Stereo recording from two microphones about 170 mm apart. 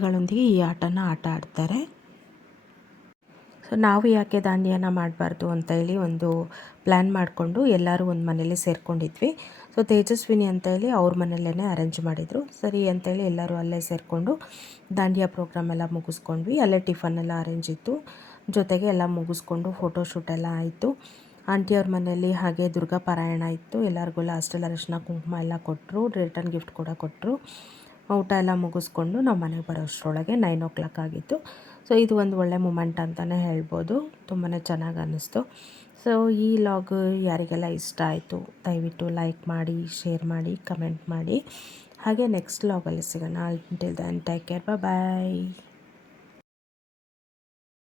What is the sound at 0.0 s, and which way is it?
A woman's voice, 20° left (ahead or behind).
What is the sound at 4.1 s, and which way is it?
A woman's voice, 10° left (ahead or behind).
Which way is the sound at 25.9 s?
5° right (ahead or behind).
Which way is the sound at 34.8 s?
10° left (ahead or behind).